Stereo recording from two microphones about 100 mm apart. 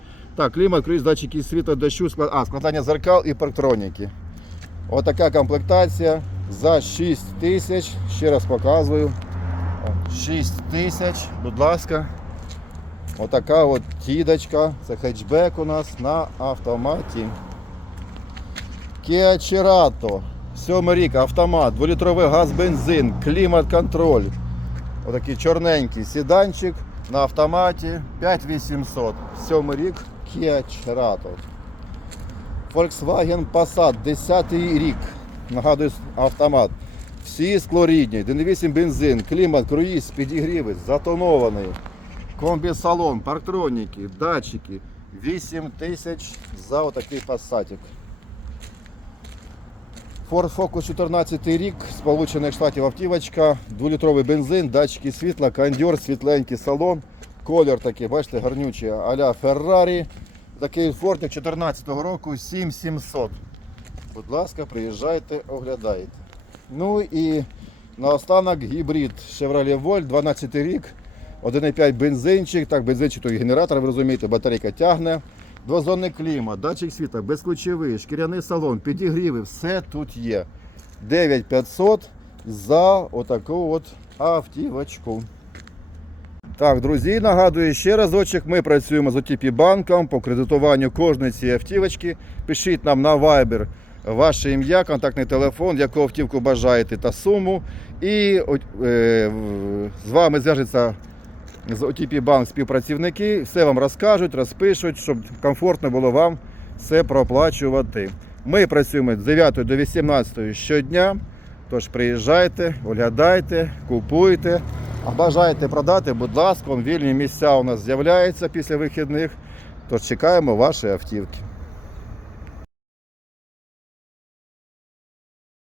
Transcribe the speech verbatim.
Так, клімат, круїз, датчики світла, дощу, склад... а, складання зеркал і парктроніки. Отака комплектація за шість тисяч, ще раз показую. шість тисяч, будь ласка. Отака от тідочка, це хетчбек у нас на автоматі. Kia Cerato, сьомий рік, автомат, дволітровий газ-бензин, клімат-контроль. Отакий чорненький седанчик на автоматі, п'ять тисяч вісімсот, сьомий рік, Kia Cerato. Volkswagen Passat, десятий рік, нагадую, автомат. Всі склорідні, один і вісім бензин, клімат, круїз, підігріви, затонований. Комбі-салон, парктроніки, датчики, вісім тисяч за отакий пасатик. Ford Focus чотирнадцятий рік, Сполучених Штатів автівочка, дволітровий бензин, датчики світла, кондьор, світленький салон, колір такий, бачите, гарнючий, а-ля Ferrari. Такий Ford чотирнадцятого року, сім тисяч сімсот. Будь ласка, приїжджайте, оглядайте. Ну і наостанок гібрид Chevrolet Volt, дванадцятий рік. один і п'ять бензинчик, так, бензинчик, генератор, ви розумієте, батарейка тягне. Двозонний клімат, датчик світла, безключовий, шкіряний салон, підігріви, все тут є. дев'ять тисяч п'ятсот за отаку от автівочку. Так, друзі, нагадую ще разочок, ми працюємо з о ті пі банком по кредитуванню кожної цієї автівочки. Пишіть нам на Viber ваше ім'я, контактний телефон, яку автівку бажаєте та суму. І е, з вами зв'яжеться з о ті пі банк співпрацівники, все вам розкажуть, розпишуть, щоб комфортно було вам все проплачувати. Ми працюємо з дев'ятої до вісімнадцятої щодня, тож приїжджайте, оглядайте, купуйте. А бажаєте продати, будь ласка, вільні місця у нас з'являються після вихідних, тож чекаємо ваші автівки.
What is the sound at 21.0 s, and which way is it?
Speech, 90° left.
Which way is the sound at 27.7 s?
30° right (ahead or behind).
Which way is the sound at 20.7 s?
90° left.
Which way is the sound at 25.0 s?
30° left (ahead or behind).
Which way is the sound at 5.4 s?
80° left.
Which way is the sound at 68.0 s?
60° left (ahead or behind).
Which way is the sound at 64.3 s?
55° left (ahead or behind).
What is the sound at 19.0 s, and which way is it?
Speech, 50° left (ahead or behind).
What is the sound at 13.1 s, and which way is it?
Speech, 90° left.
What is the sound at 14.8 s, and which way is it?
Speech, 40° left (ahead or behind).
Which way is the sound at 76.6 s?
10° right (ahead or behind).